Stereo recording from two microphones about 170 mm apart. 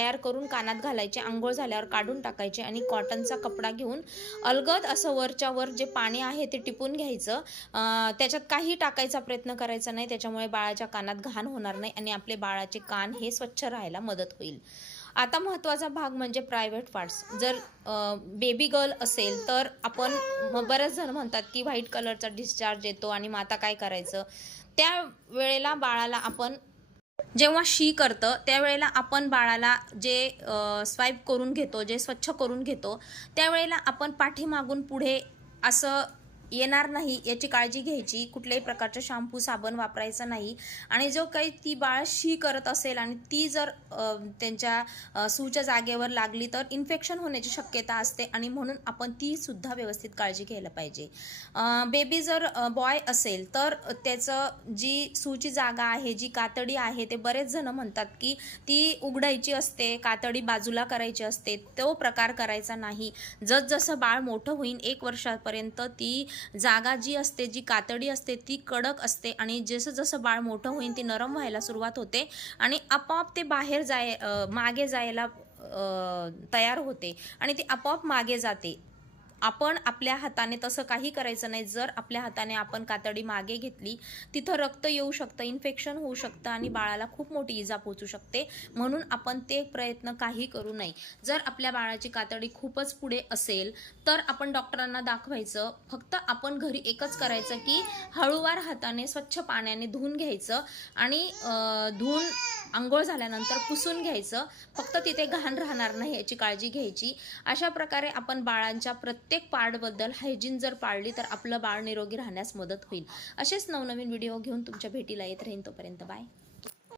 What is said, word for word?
तयार करून कानात घालायचे, आंघोळ झाल्यावर काढून टाकायचे आणि कॉटनचा कपडा घेऊन अलगद असं वरच्या वर जे पाणी आहे ते टिपून घ्यायचं. त्याच्यात काही टाकायचा प्रयत्न करायचा नाही, त्याच्यामुळे बाळाच्या कानात घाण होणार नाही आणि आपले बाळाचे कान हे स्वच्छ राहायला मदत होईल. आता महत्त्वाचा भाग म्हणजे प्रायव्हेट पार्ट्स. जर बेबी गर्ल असेल तर आपण बरेच जण म्हणतात की व्हाईट कलरचा डिस्चार्ज येतो आणि मग आता काय करायचं. त्या वेळेला बाळाला आपण जेव्हा शी करतं त्यावेळेला आपण बाळाला जे स्वाईप करून घेतो, जे स्वच्छ करून घेतो, त्यावेळेला आपण पाठीमागून पुढे असं येणार नाही याची काळजी घ्यायची. कुठल्याही प्रकारचं शॅम्पू साबण वापरायचं नाही. आणि जो काही ती बाळ शी करत असेल आणि ती जर त्यांच्या सूच्या जागेवर लागली तर इन्फेक्शन होण्याची शक्यता असते आणि म्हणून आपण ती सुद्धा व्यवस्थित काळजी घ्यायला पाहिजे. बेबी जर बॉय असेल तर त्याचं जी सूची जागा आहे, जी कातडी आहे, ते बरेच जण म्हणतात की ती उघडायची असते, कातडी बाजूला करायची असते. तो प्रकार करायचा नाही. जसजसं बाळ मोठं होईल एक वर्षापर्यंत ती जागा जी असते, जी कातडी असते, ती कडक असते आणि जसं जसं बाळ मोठं होईल ती नरम व्हायला सुरुवात होते आणि आपोआप ते बाहेर जाय मागे जायला तयार होते आणि ती आपोआप मागे जाते. आपण आपल्या हाताने तसं काही करायचं नाही. जर आपल्या हाताने आपण कातडी मागे घेतली तिथं रक्त येऊ शकतं, इन्फेक्शन होऊ शकतं आणि बाळाला खूप मोठी इजा पोहोचू शकते. म्हणून आपण ते प्रयत्न काही करू नये. जर आपल्या बाळाची कातडी खूपच पुढे असेल तर आपण डॉक्टरांना दाखवायचं. फक्त आपण घरी एकच करायचं की हळूवार हाताने स्वच्छ पाण्याने धुवून घ्यायचं आणि धुवून आंघोळ झाल्यानंतर पुसून घ्यायचं. फक्त तिथे घाण राहणार नाही याची काळजी घ्यायची. अशा प्रकारे आपण बाळांच्या प्रत्येक पार्टबद्दल हायजीन जर पाळली तर आपलं बाळ निरोगी राहण्यास मदत होईल. असेच नवनवीन व्हिडिओ घेऊन तुमच्या भेटीला येत राहीन. तोपर्यंत बाय.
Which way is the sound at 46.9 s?
20° left (ahead or behind).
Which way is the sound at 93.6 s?
20° left (ahead or behind).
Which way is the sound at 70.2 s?
Centre (ahead or behind).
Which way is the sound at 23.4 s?
10° left (ahead or behind).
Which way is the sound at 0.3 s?
10° left (ahead or behind).